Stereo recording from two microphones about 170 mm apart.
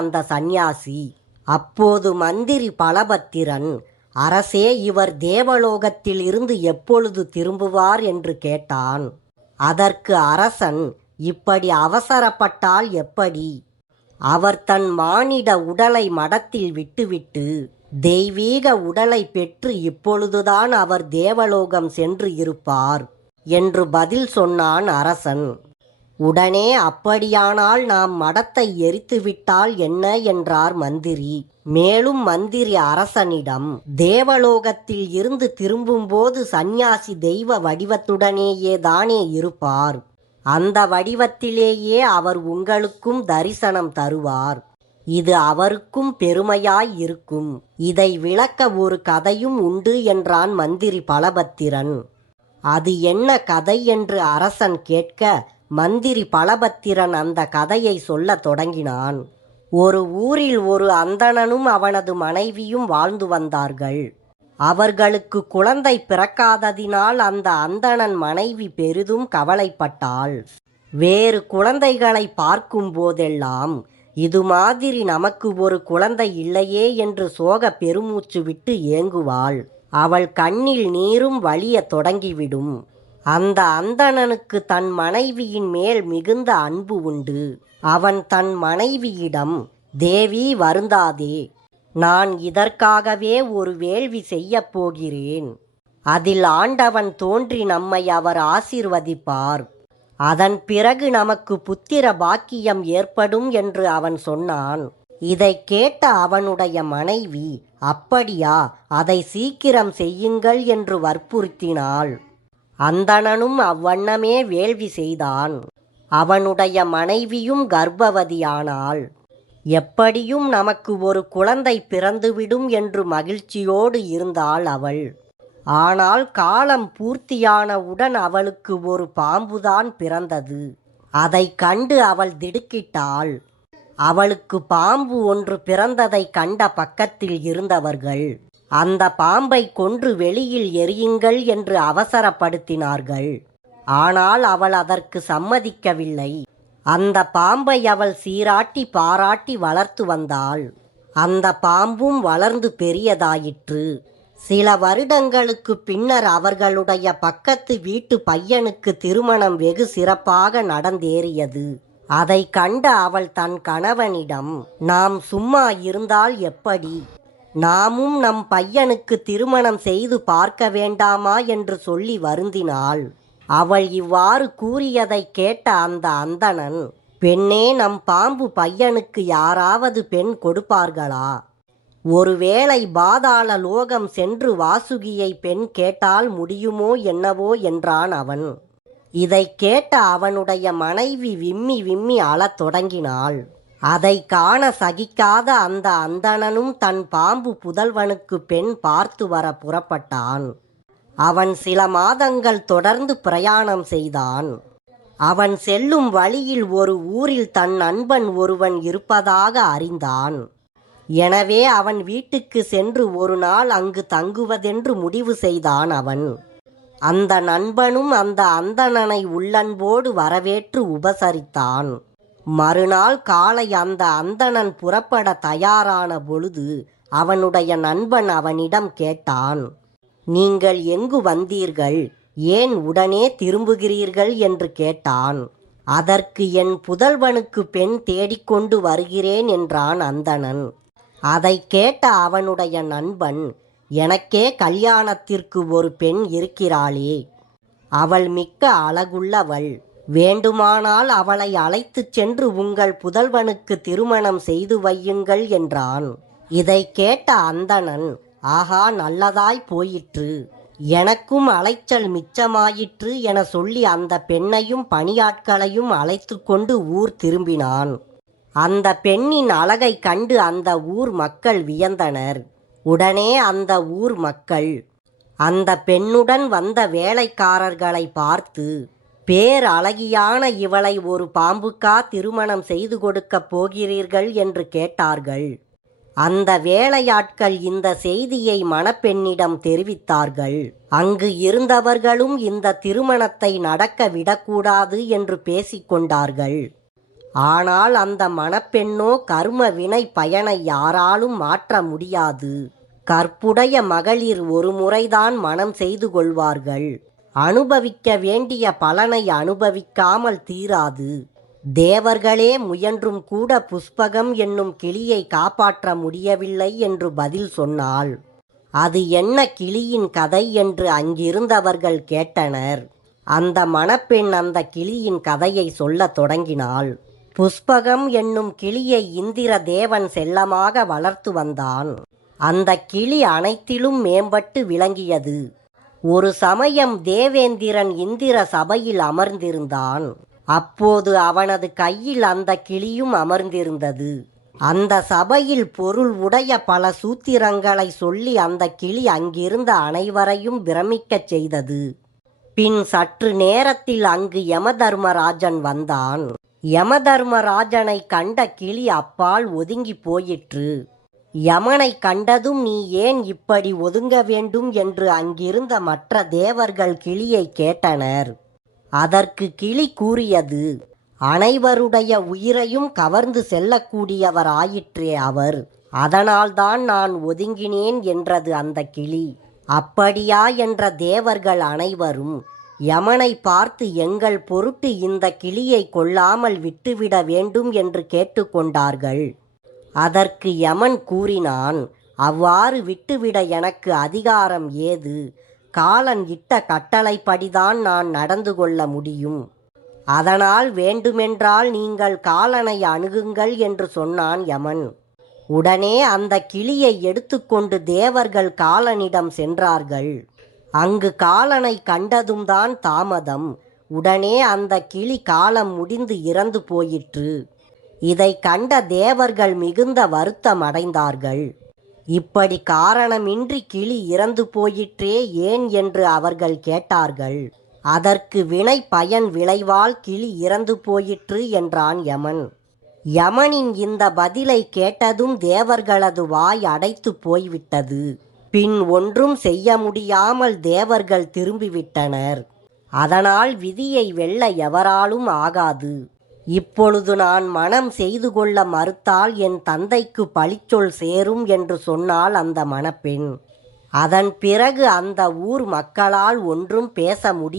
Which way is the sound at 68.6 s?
15° right (ahead or behind).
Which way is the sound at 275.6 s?
15° right (ahead or behind).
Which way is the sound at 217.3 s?
20° right (ahead or behind).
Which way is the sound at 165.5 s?
15° right (ahead or behind).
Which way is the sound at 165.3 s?
Centre (ahead or behind).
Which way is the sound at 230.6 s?
15° right (ahead or behind).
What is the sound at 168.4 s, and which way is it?
A woman's voice, 15° right (ahead or behind).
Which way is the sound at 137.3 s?
10° right (ahead or behind).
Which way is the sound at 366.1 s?
20° right (ahead or behind).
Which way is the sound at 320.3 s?
15° right (ahead or behind).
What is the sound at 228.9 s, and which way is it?
Speech, 20° right (ahead or behind).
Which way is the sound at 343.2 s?
10° right (ahead or behind).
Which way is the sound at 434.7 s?
15° right (ahead or behind).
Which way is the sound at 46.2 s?
10° right (ahead or behind).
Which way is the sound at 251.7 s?
20° right (ahead or behind).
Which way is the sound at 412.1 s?
15° right (ahead or behind).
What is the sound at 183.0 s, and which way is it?
Speech, 20° right (ahead or behind).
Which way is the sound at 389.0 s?
15° right (ahead or behind).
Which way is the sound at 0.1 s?
10° right (ahead or behind).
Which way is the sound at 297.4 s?
15° right (ahead or behind).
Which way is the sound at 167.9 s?
Centre (ahead or behind).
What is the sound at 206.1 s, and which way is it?
A woman's voice, 15° right (ahead or behind).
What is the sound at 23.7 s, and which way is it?
A woman's voice, 15° right (ahead or behind).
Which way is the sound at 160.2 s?
15° right (ahead or behind).